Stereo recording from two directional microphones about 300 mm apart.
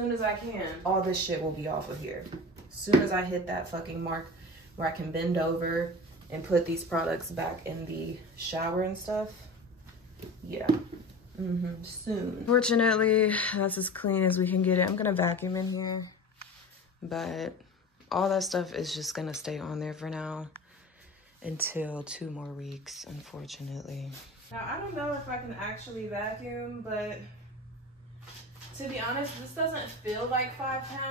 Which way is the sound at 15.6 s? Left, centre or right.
Centre.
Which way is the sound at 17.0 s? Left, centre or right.
Centre.